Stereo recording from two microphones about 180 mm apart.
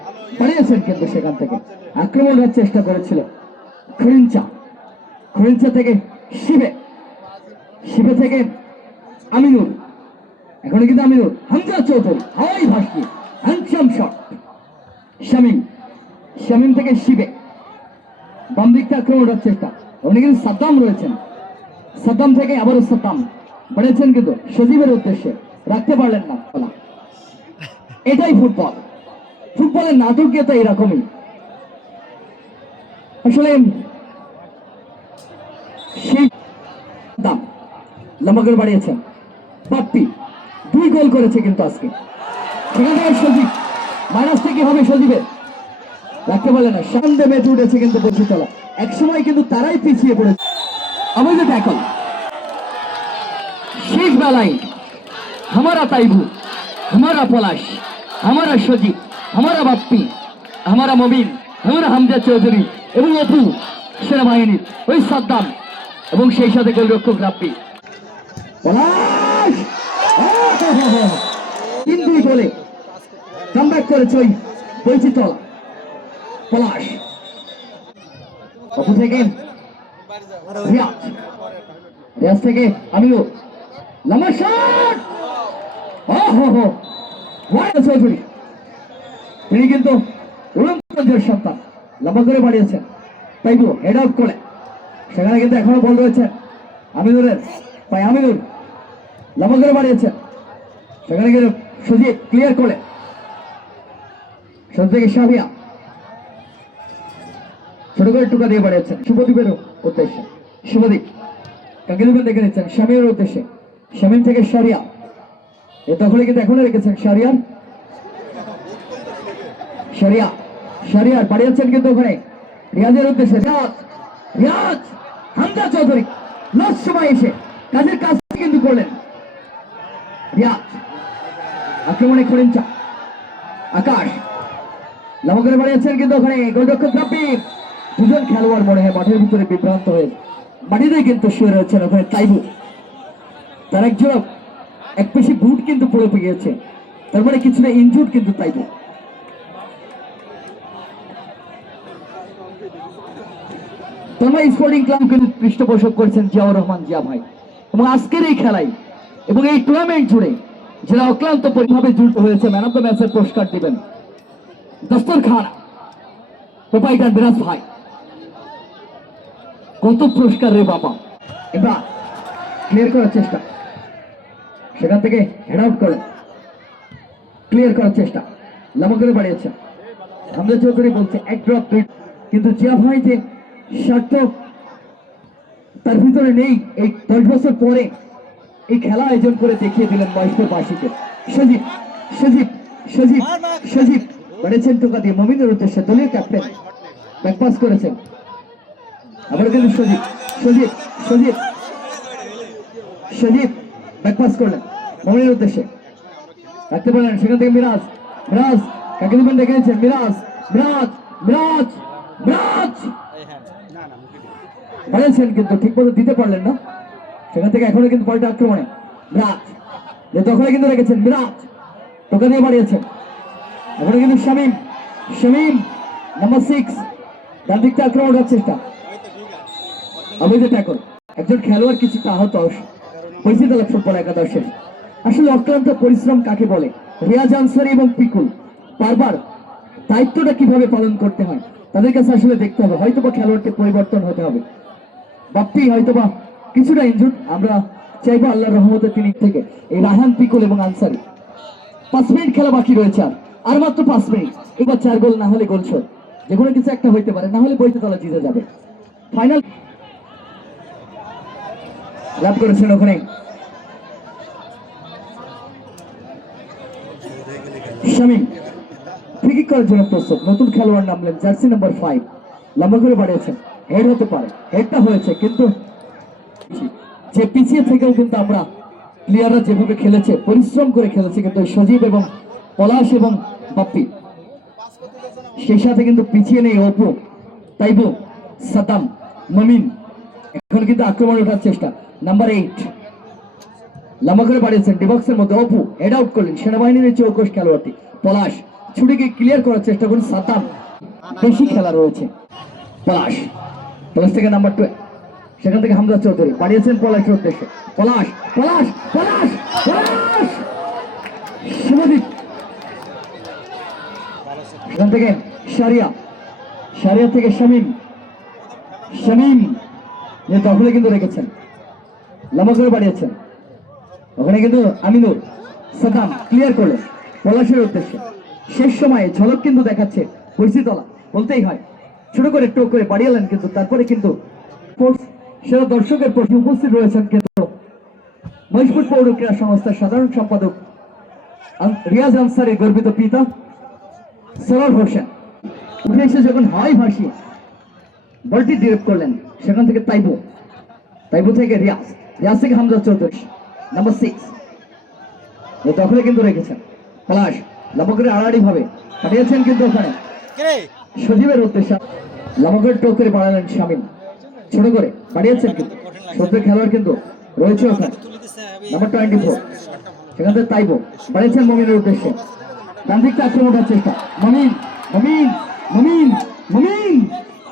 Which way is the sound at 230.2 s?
45° left (ahead or behind).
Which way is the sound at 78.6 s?
85° right.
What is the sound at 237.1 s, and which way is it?
A man's voice, 60° left (ahead or behind).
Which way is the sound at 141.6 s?
50° left (ahead or behind).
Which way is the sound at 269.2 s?
45° left (ahead or behind).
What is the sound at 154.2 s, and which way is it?
A man's voice, 45° left (ahead or behind).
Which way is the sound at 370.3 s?
60° left (ahead or behind).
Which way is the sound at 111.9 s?
60° left (ahead or behind).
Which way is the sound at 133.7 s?
60° left (ahead or behind).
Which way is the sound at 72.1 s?
55° left (ahead or behind).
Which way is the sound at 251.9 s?
30° left (ahead or behind).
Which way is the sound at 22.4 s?
45° left (ahead or behind).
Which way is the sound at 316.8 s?
40° left (ahead or behind).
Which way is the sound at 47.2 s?
55° left (ahead or behind).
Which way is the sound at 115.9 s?
50° left (ahead or behind).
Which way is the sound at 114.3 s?
50° left (ahead or behind).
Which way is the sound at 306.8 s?
65° left (ahead or behind).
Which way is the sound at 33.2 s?
50° left (ahead or behind).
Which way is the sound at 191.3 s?
65° left (ahead or behind).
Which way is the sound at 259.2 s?
40° left (ahead or behind).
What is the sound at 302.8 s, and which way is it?
Speech, 60° left (ahead or behind).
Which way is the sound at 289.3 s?
60° left (ahead or behind).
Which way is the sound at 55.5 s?
10° left (ahead or behind).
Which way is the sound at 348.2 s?
65° left (ahead or behind).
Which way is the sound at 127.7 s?
60° left (ahead or behind).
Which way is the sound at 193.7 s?
60° left (ahead or behind).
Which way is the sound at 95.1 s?
55° left (ahead or behind).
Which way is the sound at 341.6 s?
55° left (ahead or behind).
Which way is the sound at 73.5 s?
60° left (ahead or behind).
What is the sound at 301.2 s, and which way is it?
A man's voice, 20° left (ahead or behind).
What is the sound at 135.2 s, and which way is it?
A man's voice, 60° left (ahead or behind).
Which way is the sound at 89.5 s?
60° left (ahead or behind).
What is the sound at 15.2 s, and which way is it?
A man's voice, 55° left (ahead or behind).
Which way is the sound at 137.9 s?
50° left (ahead or behind).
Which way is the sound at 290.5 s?
45° left (ahead or behind).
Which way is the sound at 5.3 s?
50° left (ahead or behind).